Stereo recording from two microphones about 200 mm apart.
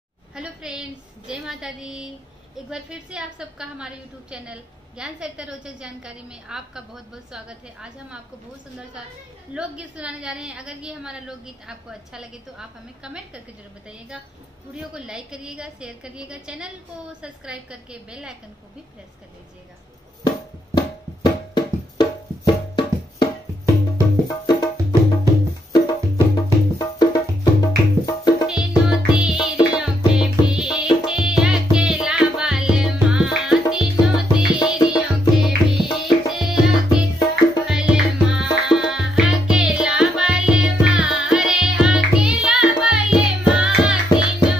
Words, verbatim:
Hello friends, जय माता दी। एक बार फिर से आप सबका हमारे यूट्यूब चैनल ज्ञान सकता रोचक जानकारी में आपका बहुत बहुत स्वागत है। आज हम आपको बहुत सुंदर सा लोकगीत सुनाने जा रहे हैं। अगर ये हमारा लोकगीत आपको अच्छा लगे तो आप हमें कमेंट करके जरूर बताइएगा। वीडियो को लाइक करिएगा, शेयर करिएगा, चैनल को सब्सक्राइब करके बेल आइकन को भी प्रेस कर लीजिएगा।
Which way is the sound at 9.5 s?
5° right (ahead or behind).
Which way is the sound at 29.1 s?
5° right (ahead or behind).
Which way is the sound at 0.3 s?
5° right (ahead or behind).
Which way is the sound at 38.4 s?
5° right (ahead or behind).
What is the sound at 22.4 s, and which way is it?
Music, 25° left (ahead or behind).